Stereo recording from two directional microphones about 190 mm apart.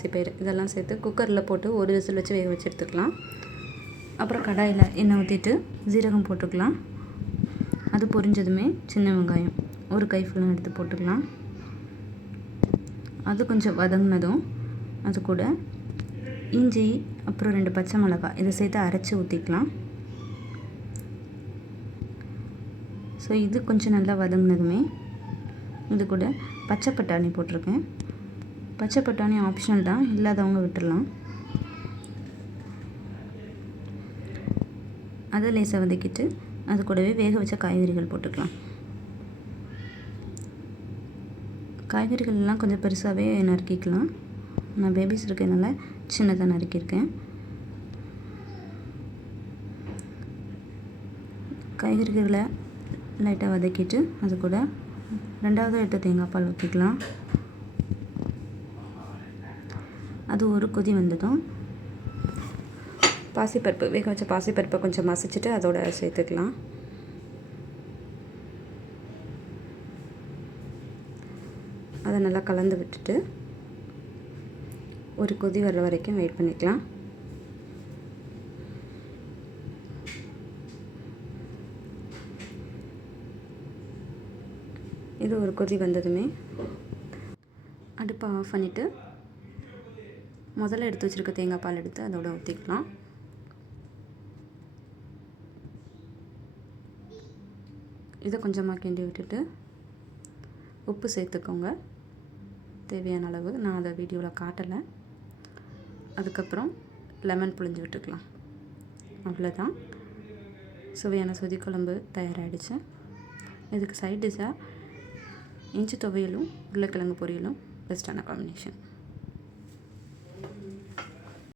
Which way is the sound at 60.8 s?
20° right (ahead or behind).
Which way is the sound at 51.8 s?
20° right (ahead or behind).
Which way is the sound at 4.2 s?
10° right (ahead or behind).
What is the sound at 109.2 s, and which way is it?
Speech, 25° right (ahead or behind).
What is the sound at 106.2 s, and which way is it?
Speech, 25° right (ahead or behind).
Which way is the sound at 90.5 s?
25° right (ahead or behind).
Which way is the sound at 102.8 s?
20° right (ahead or behind).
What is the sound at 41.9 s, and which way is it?
Speech, 20° right (ahead or behind).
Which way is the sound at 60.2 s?
20° right (ahead or behind).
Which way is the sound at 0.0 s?
20° right (ahead or behind).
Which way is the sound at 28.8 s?
20° right (ahead or behind).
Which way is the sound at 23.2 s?
20° right (ahead or behind).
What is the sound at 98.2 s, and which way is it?
Speech, 20° right (ahead or behind).